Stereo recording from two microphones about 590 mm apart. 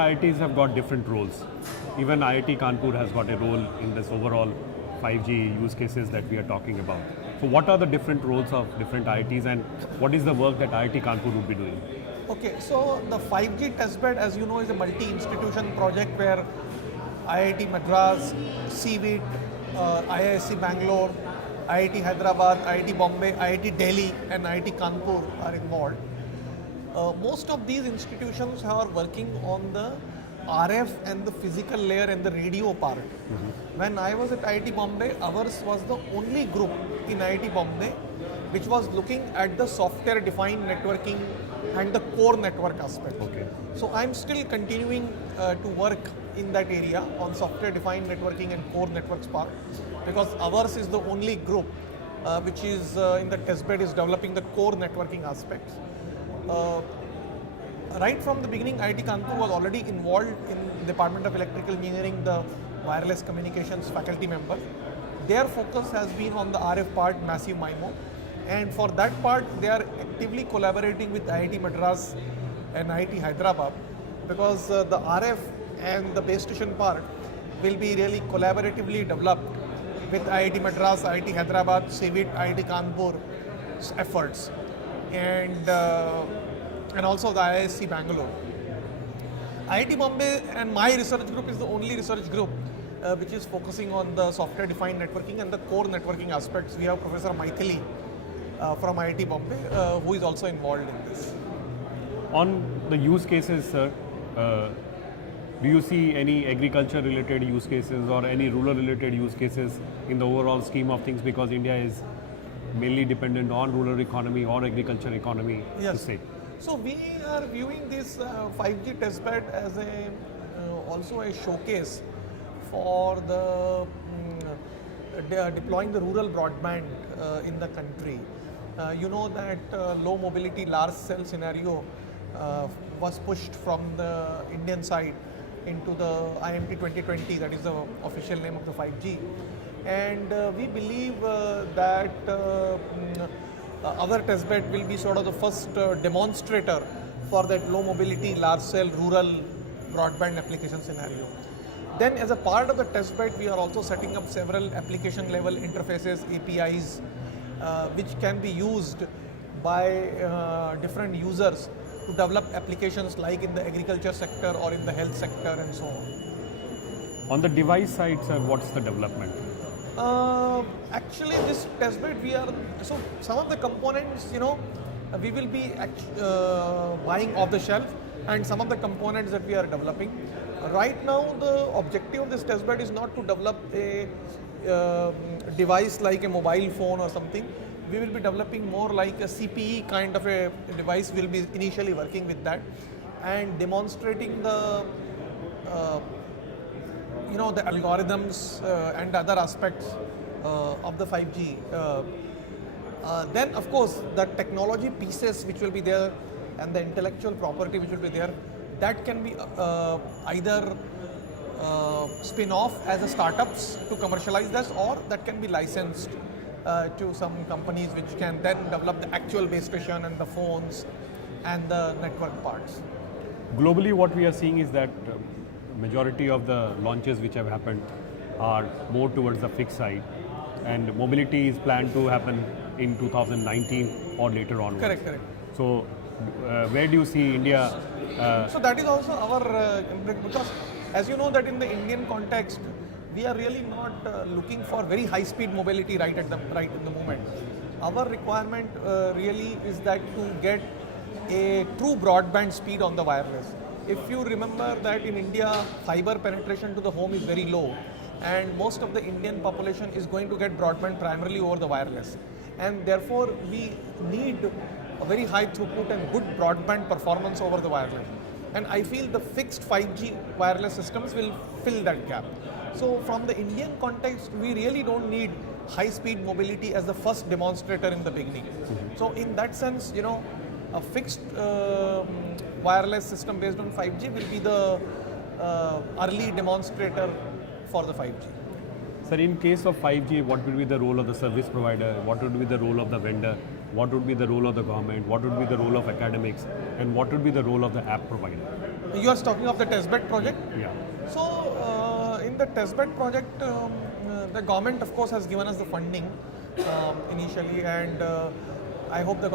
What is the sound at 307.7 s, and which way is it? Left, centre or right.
Speech, right.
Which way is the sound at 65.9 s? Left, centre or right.
Right.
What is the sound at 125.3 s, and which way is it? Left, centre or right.
A man's voice, right.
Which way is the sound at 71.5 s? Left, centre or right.
Right.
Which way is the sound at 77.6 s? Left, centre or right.
Right.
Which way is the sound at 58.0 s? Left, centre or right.
Right.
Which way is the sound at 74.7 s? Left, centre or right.
Right.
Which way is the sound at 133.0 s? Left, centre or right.
Right.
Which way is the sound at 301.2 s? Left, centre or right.
Right.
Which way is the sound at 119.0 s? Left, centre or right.
Right.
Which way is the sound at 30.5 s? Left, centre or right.
Right.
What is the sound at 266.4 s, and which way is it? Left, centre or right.
A woman's voice, right.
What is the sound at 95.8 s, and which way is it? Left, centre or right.
Speech, right.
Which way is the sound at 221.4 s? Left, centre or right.
Right.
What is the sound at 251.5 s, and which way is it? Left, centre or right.
Speech, right.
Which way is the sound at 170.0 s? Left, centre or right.
Right.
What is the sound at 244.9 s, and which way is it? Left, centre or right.
Speech, right.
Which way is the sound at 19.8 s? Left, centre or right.
Right.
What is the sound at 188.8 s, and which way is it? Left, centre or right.
Speech, right.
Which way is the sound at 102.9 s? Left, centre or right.
Left.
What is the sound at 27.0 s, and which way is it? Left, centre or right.
Speech, right.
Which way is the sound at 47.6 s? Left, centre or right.
Right.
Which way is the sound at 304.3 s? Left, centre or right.
Right.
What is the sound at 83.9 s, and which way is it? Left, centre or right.
Speech, right.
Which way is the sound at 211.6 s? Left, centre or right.
Right.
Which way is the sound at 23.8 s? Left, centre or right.
Right.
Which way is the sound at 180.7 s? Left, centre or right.
Right.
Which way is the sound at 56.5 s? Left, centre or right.
Right.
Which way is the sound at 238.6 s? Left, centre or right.
Right.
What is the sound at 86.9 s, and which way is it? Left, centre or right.
Speech, right.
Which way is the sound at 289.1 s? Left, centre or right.
Left.